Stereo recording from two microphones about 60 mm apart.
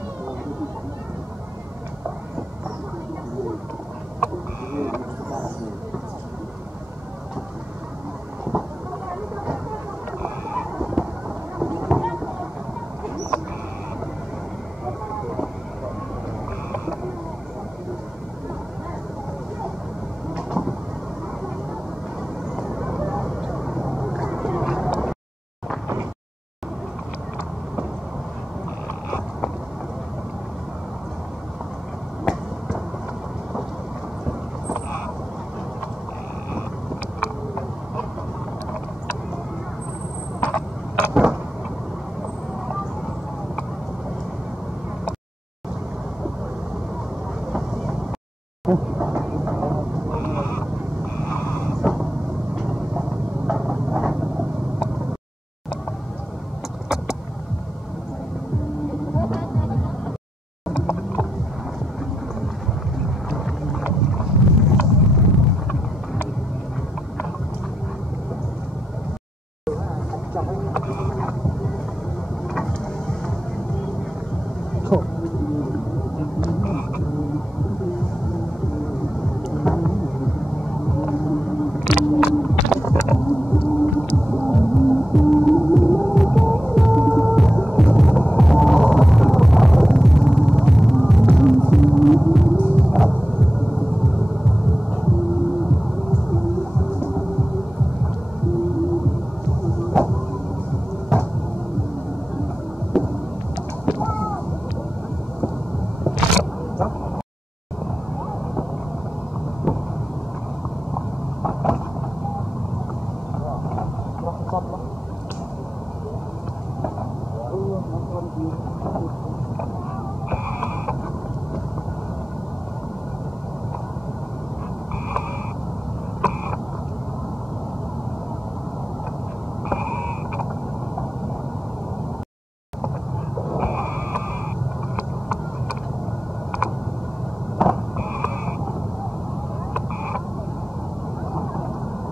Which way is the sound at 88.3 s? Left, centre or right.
Centre.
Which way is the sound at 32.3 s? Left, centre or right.
Centre.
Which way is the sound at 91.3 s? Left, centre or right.
Centre.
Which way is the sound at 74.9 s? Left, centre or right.
Centre.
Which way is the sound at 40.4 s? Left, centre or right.
Left.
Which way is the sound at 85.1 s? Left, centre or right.
Centre.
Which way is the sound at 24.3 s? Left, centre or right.
Centre.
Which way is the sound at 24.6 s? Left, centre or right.
Centre.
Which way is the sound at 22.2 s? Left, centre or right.
Centre.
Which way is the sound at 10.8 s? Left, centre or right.
Centre.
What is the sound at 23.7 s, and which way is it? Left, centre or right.
Vehicle, centre.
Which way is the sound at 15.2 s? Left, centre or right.
Centre.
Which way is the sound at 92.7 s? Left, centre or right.
Centre.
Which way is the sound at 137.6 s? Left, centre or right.
Centre.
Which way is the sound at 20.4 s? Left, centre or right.
Centre.